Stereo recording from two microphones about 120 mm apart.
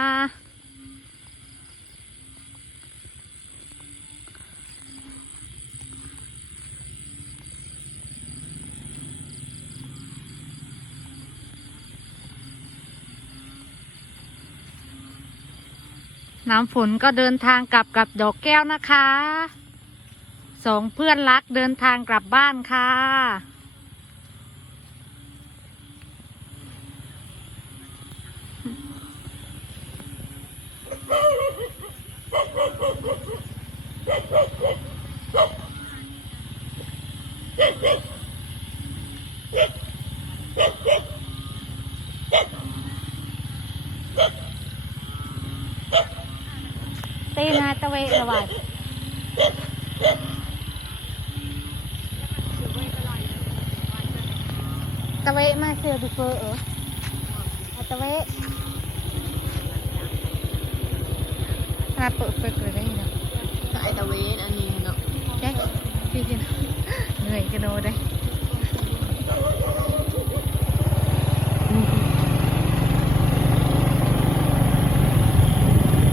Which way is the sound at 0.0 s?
10° left (ahead or behind).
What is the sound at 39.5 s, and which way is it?
Dog, 90° right.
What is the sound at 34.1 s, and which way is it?
Dog, 90° right.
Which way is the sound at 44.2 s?
60° right (ahead or behind).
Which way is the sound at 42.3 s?
90° right.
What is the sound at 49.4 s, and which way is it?
Dog, 60° right (ahead or behind).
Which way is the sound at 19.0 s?
10° left (ahead or behind).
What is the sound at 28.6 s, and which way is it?
Music, 10° left (ahead or behind).